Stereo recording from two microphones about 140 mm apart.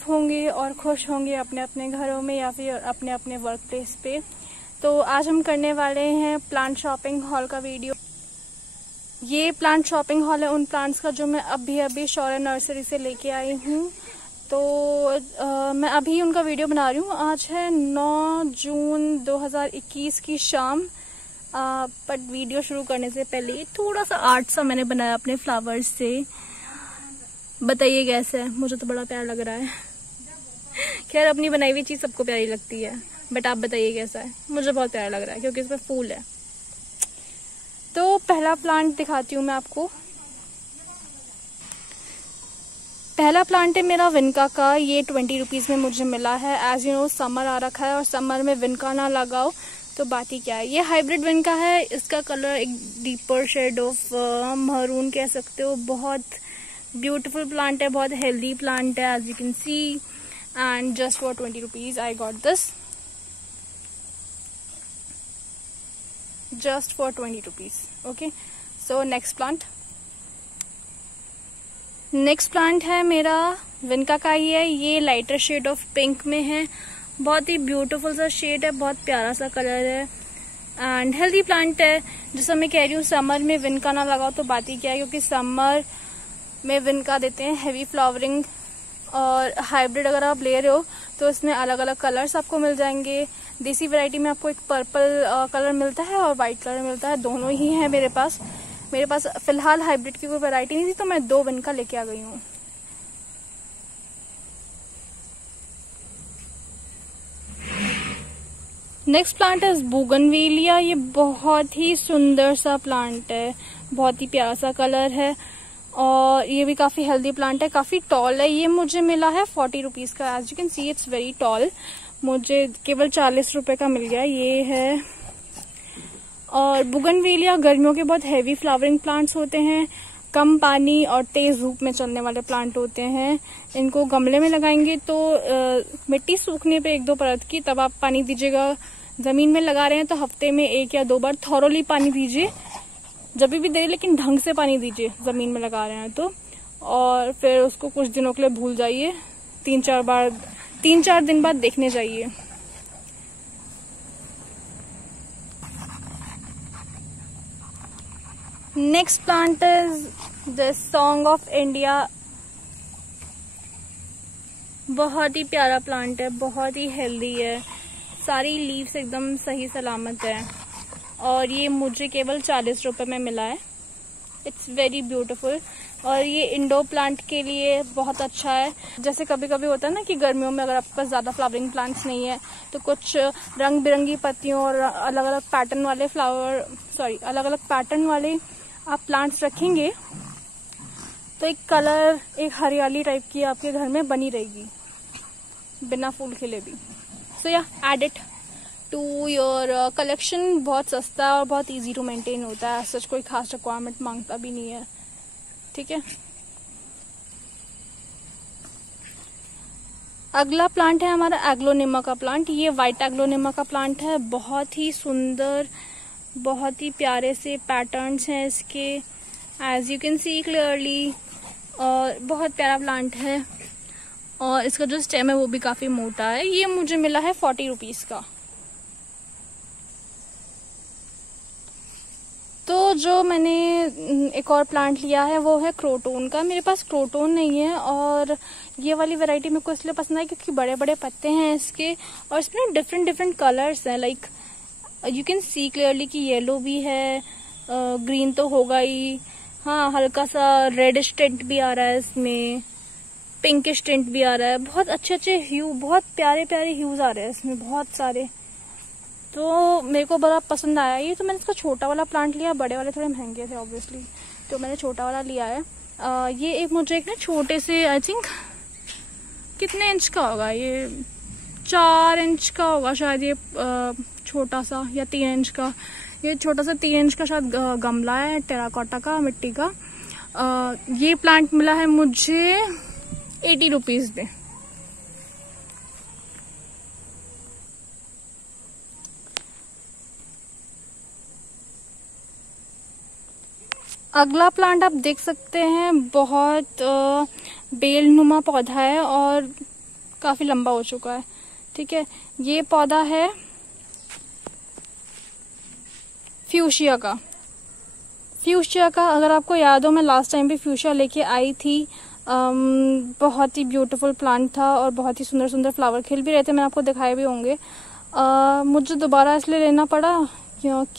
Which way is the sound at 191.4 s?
15° right (ahead or behind).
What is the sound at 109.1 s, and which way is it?
A woman's voice, 10° right (ahead or behind).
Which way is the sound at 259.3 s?
15° right (ahead or behind).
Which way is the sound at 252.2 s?
15° right (ahead or behind).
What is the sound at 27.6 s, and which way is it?
Speech, 10° right (ahead or behind).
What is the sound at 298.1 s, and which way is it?
Speech, 10° right (ahead or behind).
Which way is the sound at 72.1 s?
5° right (ahead or behind).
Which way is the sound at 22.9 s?
10° right (ahead or behind).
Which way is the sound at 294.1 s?
10° right (ahead or behind).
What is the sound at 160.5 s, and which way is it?
Speech, 15° right (ahead or behind).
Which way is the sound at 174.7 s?
10° right (ahead or behind).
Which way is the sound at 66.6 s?
10° right (ahead or behind).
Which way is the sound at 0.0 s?
10° right (ahead or behind).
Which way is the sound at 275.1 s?
5° right (ahead or behind).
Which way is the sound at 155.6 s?
20° right (ahead or behind).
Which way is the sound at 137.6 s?
10° right (ahead or behind).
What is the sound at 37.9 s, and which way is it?
Speech, 5° right (ahead or behind).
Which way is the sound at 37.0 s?
Centre (ahead or behind).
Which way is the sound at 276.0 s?
20° right (ahead or behind).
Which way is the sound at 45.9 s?
5° right (ahead or behind).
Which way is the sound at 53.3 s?
15° right (ahead or behind).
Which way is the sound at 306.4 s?
5° right (ahead or behind).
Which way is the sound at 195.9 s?
10° right (ahead or behind).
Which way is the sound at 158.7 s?
5° right (ahead or behind).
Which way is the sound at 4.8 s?
10° right (ahead or behind).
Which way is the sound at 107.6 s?
90° right.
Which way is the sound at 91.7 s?
5° right (ahead or behind).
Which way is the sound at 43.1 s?
5° right (ahead or behind).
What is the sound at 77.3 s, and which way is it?
A woman's voice, 10° right (ahead or behind).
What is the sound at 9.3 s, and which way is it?
Speech, 5° right (ahead or behind).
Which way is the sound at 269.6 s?
10° right (ahead or behind).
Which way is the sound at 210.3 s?
5° right (ahead or behind).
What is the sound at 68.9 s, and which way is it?
Speech, 5° right (ahead or behind).